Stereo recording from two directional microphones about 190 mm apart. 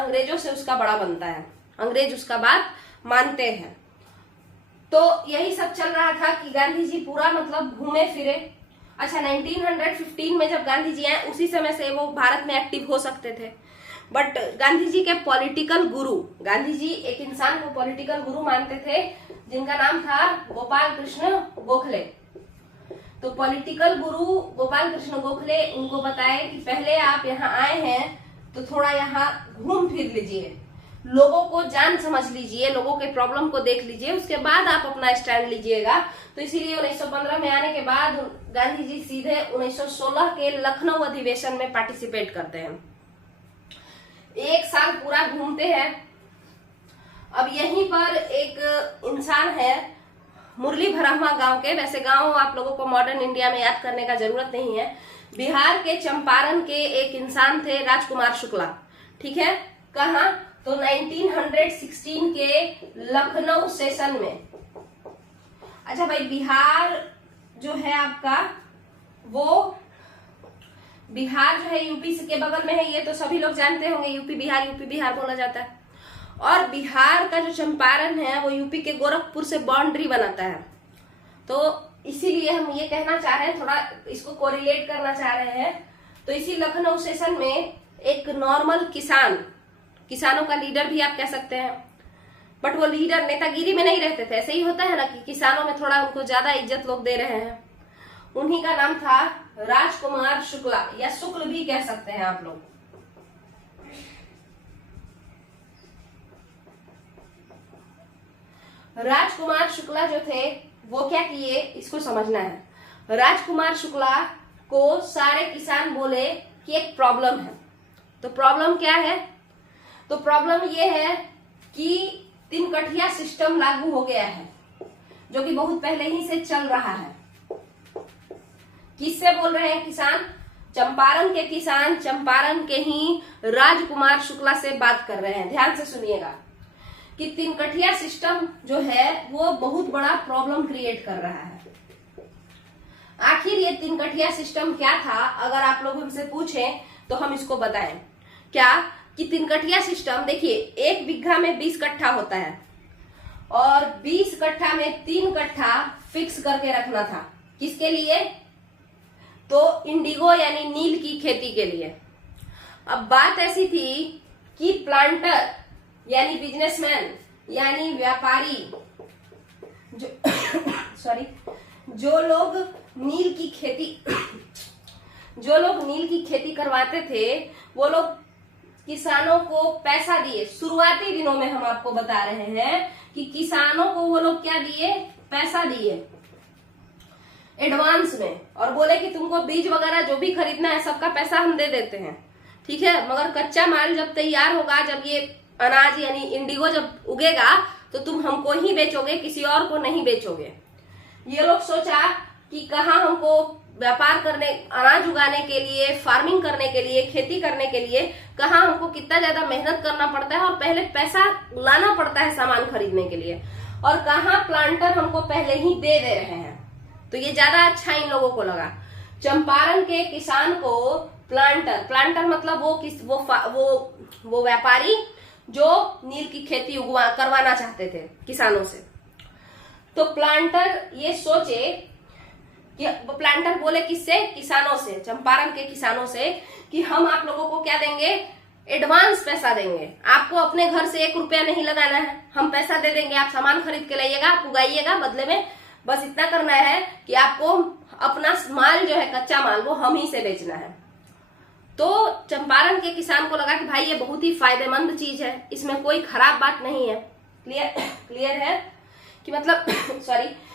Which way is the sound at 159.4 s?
10° right (ahead or behind).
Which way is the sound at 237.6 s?
Centre (ahead or behind).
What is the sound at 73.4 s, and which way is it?
A woman's voice, 15° right (ahead or behind).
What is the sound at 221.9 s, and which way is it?
A woman's voice, centre (ahead or behind).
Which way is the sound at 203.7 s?
5° left (ahead or behind).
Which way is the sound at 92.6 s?
5° right (ahead or behind).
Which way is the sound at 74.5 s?
Centre (ahead or behind).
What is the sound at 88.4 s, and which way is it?
A woman's voice, centre (ahead or behind).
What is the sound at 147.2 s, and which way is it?
A woman's voice, centre (ahead or behind).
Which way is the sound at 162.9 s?
10° left (ahead or behind).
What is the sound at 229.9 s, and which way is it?
A woman's voice, centre (ahead or behind).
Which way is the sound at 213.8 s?
Centre (ahead or behind).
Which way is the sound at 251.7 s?
Centre (ahead or behind).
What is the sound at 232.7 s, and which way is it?
A woman's voice, centre (ahead or behind).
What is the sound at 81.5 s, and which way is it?
A woman's voice, centre (ahead or behind).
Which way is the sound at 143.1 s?
20° right (ahead or behind).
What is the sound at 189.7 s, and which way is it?
A woman's voice, 5° right (ahead or behind).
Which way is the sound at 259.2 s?
Centre (ahead or behind).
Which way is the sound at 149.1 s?
Centre (ahead or behind).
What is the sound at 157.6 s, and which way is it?
A woman's voice, 15° right (ahead or behind).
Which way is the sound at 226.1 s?
Centre (ahead or behind).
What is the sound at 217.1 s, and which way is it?
A woman's voice, centre (ahead or behind).